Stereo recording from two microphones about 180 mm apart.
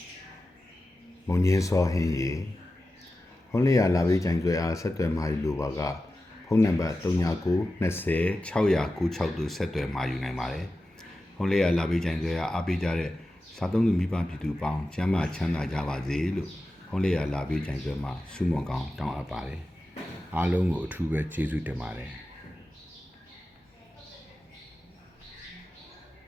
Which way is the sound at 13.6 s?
5° left (ahead or behind).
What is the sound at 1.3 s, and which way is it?
Speech, 15° left (ahead or behind).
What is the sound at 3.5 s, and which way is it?
Speech, 15° left (ahead or behind).